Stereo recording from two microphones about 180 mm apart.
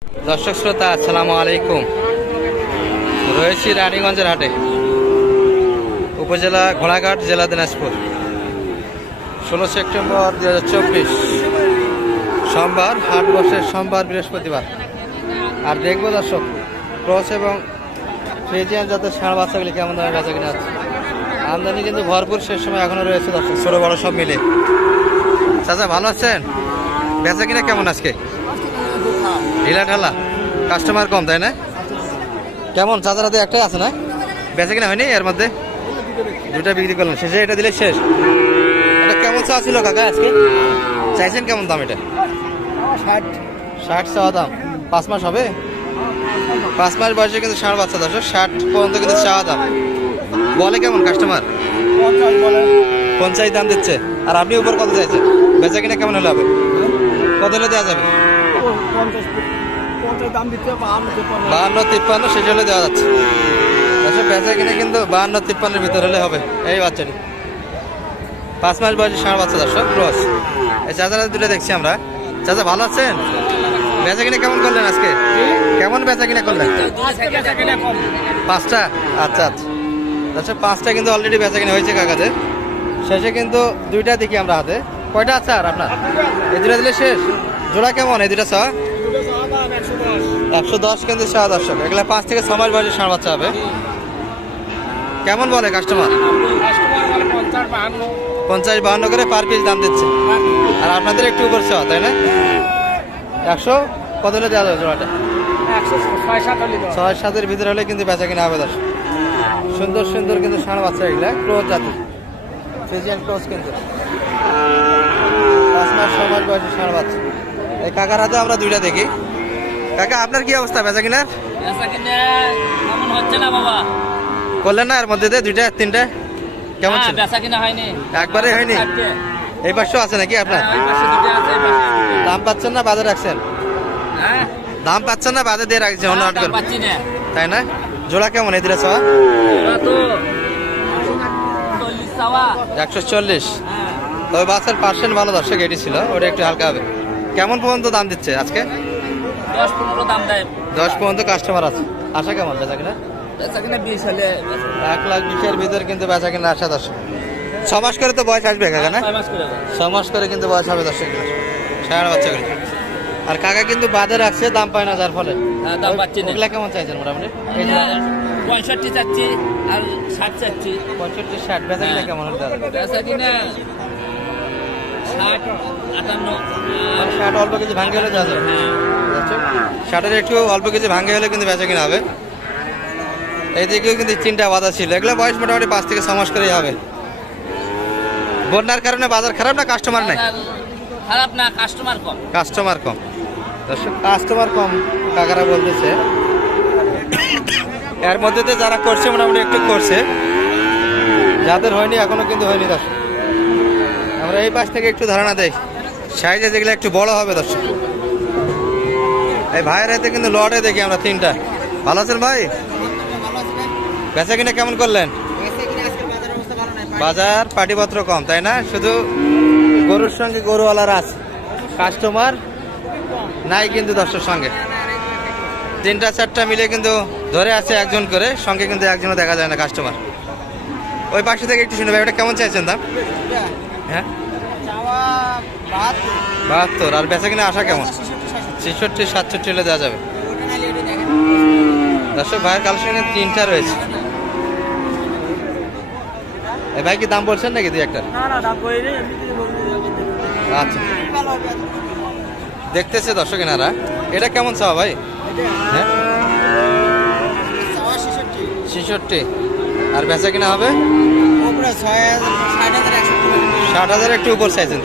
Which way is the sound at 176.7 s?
35° left (ahead or behind).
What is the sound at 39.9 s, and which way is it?
Speech, 25° right (ahead or behind).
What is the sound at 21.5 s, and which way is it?
Speech, 5° right (ahead or behind).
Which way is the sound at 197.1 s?
10° right (ahead or behind).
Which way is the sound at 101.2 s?
5° right (ahead or behind).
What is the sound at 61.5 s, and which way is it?
Speech, centre (ahead or behind).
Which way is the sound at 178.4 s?
40° left (ahead or behind).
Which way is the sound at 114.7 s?
40° right (ahead or behind).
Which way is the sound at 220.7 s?
15° right (ahead or behind).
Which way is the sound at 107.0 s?
Centre (ahead or behind).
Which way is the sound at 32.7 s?
30° right (ahead or behind).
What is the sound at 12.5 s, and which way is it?
Speech, centre (ahead or behind).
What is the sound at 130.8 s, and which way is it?
Cattle, 20° right (ahead or behind).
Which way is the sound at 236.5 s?
5° right (ahead or behind).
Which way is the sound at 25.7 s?
10° right (ahead or behind).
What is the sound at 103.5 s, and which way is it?
Speech, 10° right (ahead or behind).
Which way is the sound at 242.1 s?
Centre (ahead or behind).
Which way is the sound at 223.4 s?
5° right (ahead or behind).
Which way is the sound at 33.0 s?
15° right (ahead or behind).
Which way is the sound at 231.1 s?
10° right (ahead or behind).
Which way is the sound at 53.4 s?
10° right (ahead or behind).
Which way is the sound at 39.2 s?
10° right (ahead or behind).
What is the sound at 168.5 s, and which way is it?
Speech, 45° left (ahead or behind).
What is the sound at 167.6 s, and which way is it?
Speech, 35° left (ahead or behind).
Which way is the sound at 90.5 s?
35° right (ahead or behind).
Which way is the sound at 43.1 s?
50° left (ahead or behind).